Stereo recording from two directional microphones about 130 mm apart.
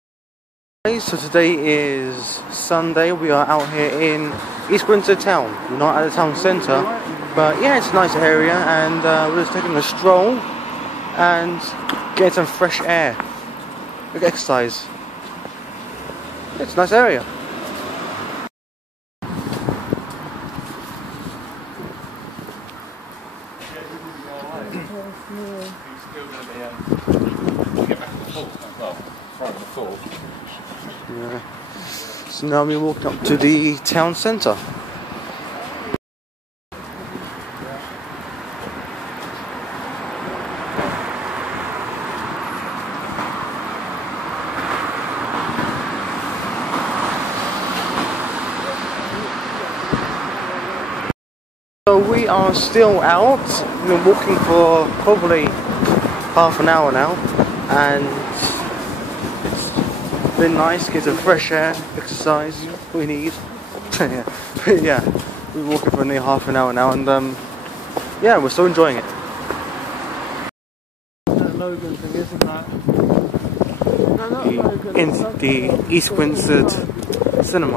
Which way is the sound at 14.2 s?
5° left (ahead or behind).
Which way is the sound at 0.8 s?
10° left (ahead or behind).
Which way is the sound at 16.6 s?
5° left (ahead or behind).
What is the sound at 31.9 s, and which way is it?
Speech, 30° left (ahead or behind).